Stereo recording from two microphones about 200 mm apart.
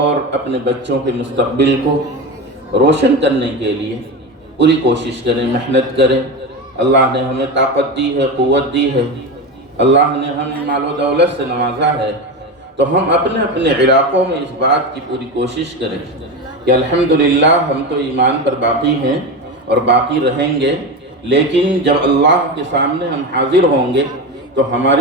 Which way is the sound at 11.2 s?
60° right (ahead or behind).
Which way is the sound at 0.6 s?
60° right (ahead or behind).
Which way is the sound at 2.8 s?
60° right (ahead or behind).